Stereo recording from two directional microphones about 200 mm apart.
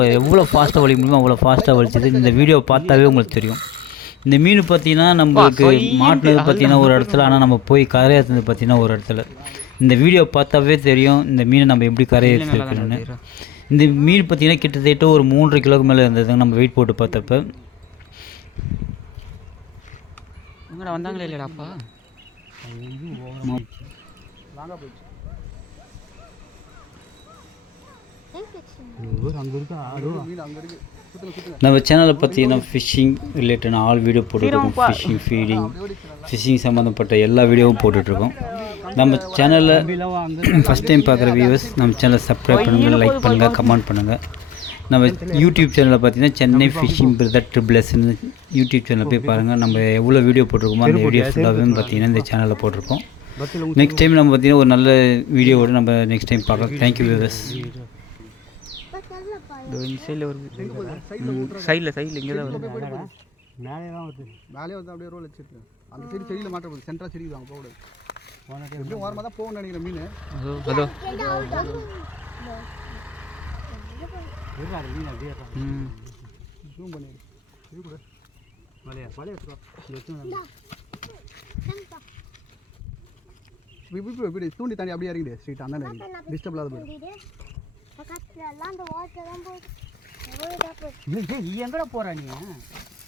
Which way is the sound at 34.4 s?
Centre (ahead or behind).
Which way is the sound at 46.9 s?
55° left (ahead or behind).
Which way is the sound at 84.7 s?
Centre (ahead or behind).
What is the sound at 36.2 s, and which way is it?
Speech, 35° left (ahead or behind).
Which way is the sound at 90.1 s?
55° left (ahead or behind).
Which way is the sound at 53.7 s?
55° left (ahead or behind).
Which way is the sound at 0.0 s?
55° left (ahead or behind).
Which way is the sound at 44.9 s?
55° left (ahead or behind).